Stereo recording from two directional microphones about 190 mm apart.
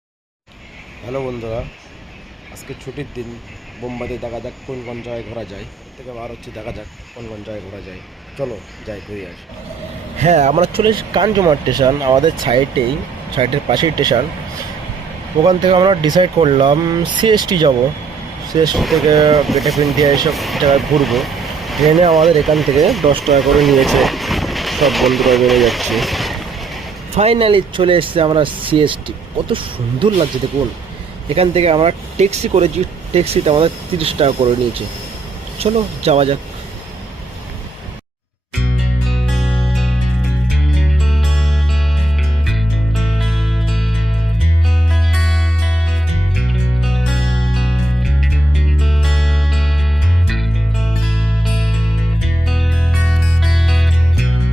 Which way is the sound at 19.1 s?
20° right (ahead or behind).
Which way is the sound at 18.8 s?
Centre (ahead or behind).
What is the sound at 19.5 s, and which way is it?
Speech, centre (ahead or behind).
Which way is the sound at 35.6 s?
30° right (ahead or behind).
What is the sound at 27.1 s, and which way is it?
Speech, 30° right (ahead or behind).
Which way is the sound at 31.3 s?
30° right (ahead or behind).